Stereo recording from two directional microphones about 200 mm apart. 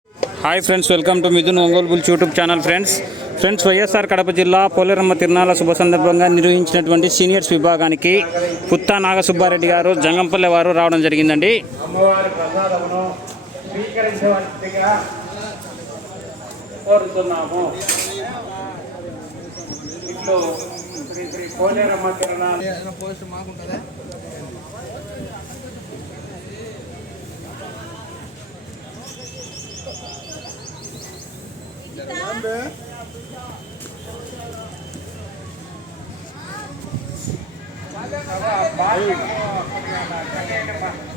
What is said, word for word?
Hi friends, welcome to Mithun Ongole bulls YouTube channel. Friends friends YSR Kadapa జిల్లా పోలేరమ్మ తిరునాళ్ళ శుభ సందర్భంగా నిర్వహించినటువంటి సీనియర్స్ విభాగానికి పుత్తా నాగసుబ్బారెడ్డి గారు జంగంపల్లె వారు రావడం జరిగిందండి.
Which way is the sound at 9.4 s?
20° right (ahead or behind).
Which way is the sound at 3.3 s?
25° right (ahead or behind).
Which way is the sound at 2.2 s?
5° right (ahead or behind).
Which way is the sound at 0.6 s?
30° right (ahead or behind).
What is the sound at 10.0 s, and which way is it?
A man's voice, centre (ahead or behind).